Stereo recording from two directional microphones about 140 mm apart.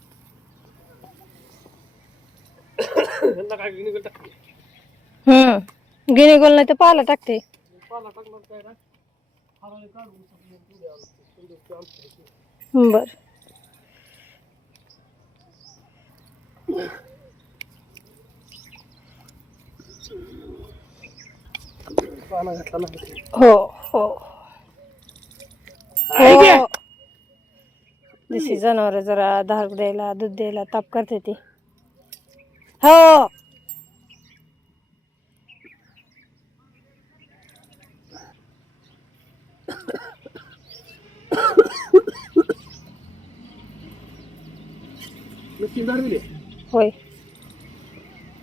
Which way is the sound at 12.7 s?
10° right (ahead or behind).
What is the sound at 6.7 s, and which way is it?
Speech, 10° left (ahead or behind).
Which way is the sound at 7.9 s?
35° right (ahead or behind).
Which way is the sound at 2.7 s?
5° right (ahead or behind).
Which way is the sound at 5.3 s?
10° right (ahead or behind).